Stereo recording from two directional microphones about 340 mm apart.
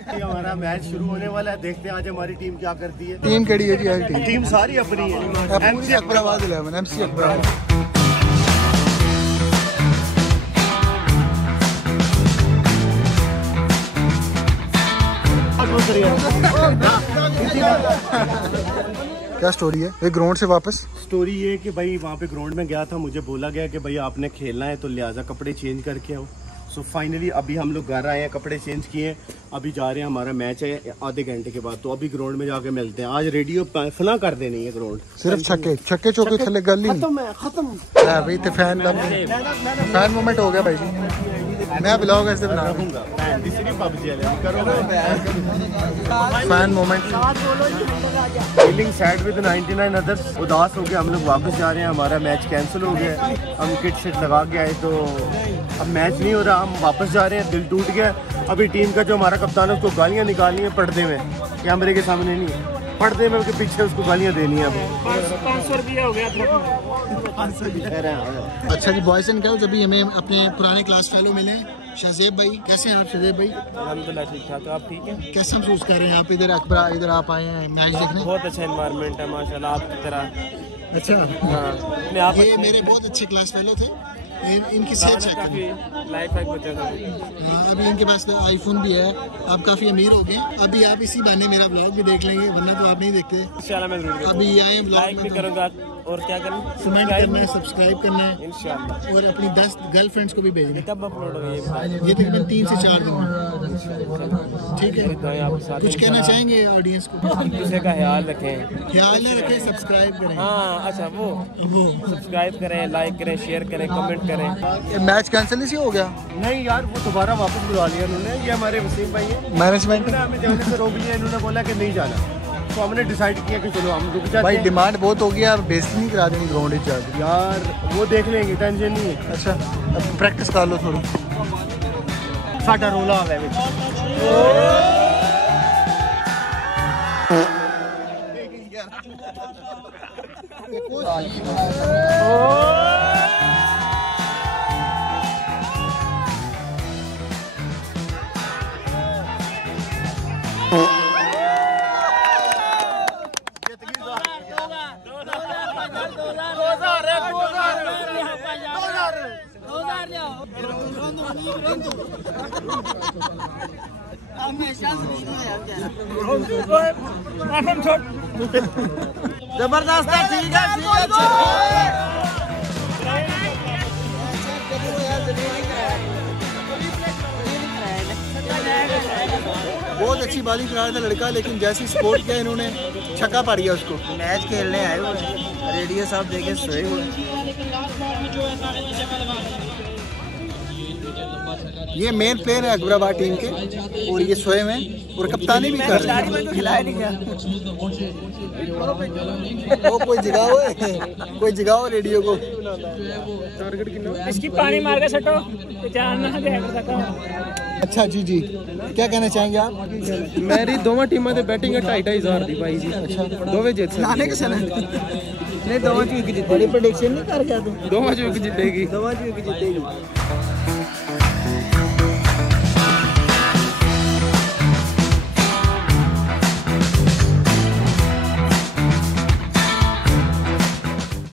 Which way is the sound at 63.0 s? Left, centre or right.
Centre.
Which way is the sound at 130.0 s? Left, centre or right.
Centre.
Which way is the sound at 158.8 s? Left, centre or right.
Centre.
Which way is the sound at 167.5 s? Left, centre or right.
Centre.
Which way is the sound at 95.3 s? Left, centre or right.
Centre.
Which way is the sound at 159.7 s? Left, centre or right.
Centre.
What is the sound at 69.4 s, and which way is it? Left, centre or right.
A man's voice, centre.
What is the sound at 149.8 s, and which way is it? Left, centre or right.
Music, centre.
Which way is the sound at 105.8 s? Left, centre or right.
Left.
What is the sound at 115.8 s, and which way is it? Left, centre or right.
Speech, centre.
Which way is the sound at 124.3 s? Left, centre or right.
Centre.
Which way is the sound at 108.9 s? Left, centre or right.
Left.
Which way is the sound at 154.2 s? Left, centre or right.
Centre.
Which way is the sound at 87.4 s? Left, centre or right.
Left.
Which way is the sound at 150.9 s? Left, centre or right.
Centre.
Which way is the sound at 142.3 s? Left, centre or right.
Centre.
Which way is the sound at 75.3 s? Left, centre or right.
Left.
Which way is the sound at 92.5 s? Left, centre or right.
Left.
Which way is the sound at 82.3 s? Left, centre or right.
Left.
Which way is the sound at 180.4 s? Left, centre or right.
Centre.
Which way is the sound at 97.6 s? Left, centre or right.
Left.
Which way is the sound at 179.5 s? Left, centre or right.
Centre.